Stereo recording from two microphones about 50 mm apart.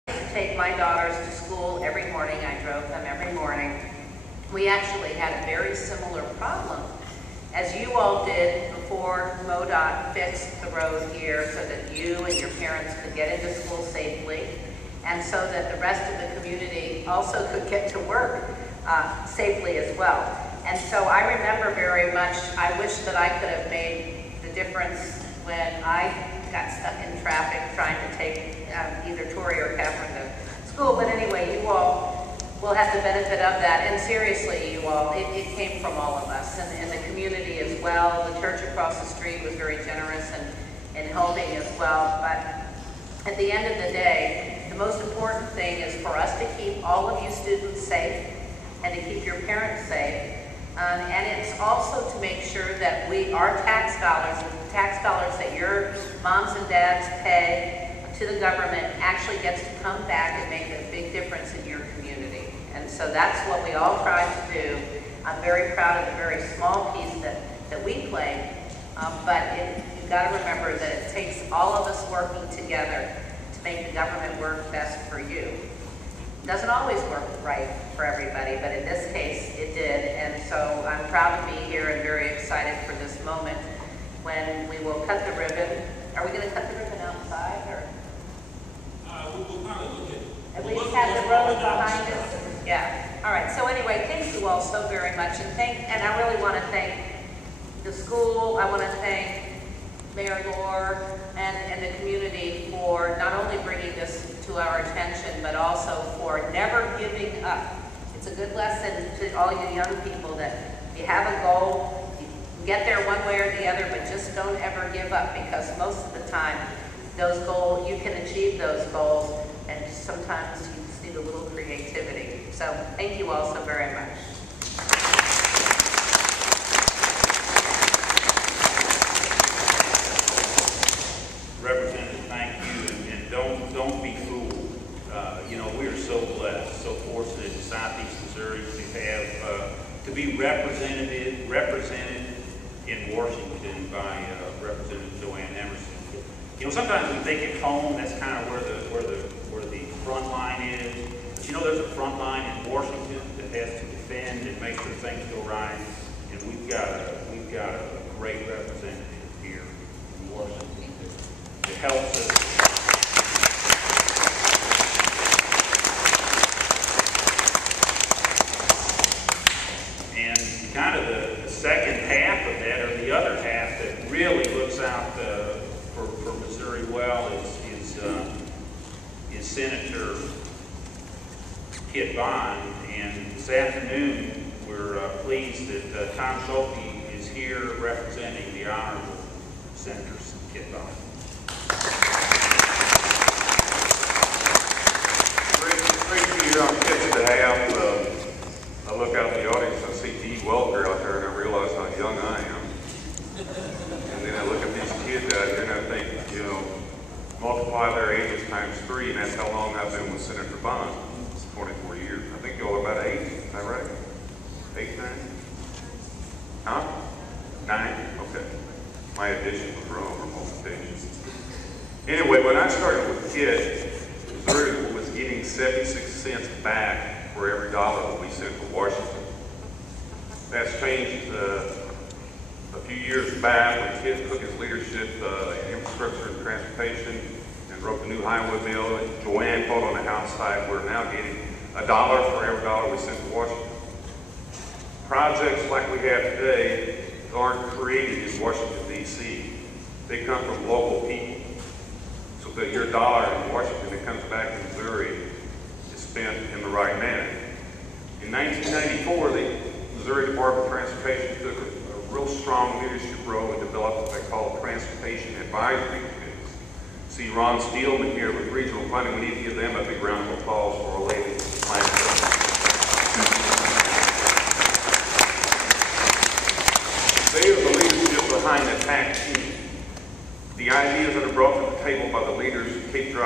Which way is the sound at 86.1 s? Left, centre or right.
Centre.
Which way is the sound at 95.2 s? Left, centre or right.
Centre.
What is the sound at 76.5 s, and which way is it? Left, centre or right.
A man's voice, centre.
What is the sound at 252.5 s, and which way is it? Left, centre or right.
A man's voice, centre.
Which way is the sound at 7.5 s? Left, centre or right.
Centre.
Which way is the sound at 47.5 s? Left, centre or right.
Centre.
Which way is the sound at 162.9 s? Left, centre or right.
Right.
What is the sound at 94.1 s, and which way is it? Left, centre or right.
A woman's voice, left.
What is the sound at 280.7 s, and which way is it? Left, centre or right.
A man's voice, centre.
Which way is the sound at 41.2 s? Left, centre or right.
Centre.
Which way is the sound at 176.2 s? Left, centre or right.
Centre.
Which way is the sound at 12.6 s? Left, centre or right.
Centre.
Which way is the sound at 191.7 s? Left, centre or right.
Right.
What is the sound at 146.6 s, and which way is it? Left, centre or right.
A man's voice, centre.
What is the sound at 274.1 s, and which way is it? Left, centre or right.
Applause, right.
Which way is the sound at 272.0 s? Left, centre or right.
Centre.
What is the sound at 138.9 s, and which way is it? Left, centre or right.
Speech, centre.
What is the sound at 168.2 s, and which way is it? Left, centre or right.
Applause, right.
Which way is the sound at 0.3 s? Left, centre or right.
Centre.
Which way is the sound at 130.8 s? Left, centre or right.
Centre.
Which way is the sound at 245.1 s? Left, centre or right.
Centre.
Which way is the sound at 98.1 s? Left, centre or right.
Centre.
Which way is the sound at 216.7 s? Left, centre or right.
Centre.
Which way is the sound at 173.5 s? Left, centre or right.
Centre.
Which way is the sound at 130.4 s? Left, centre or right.
Left.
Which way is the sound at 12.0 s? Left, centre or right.
Left.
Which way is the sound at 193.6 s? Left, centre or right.
Left.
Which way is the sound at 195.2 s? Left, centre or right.
Left.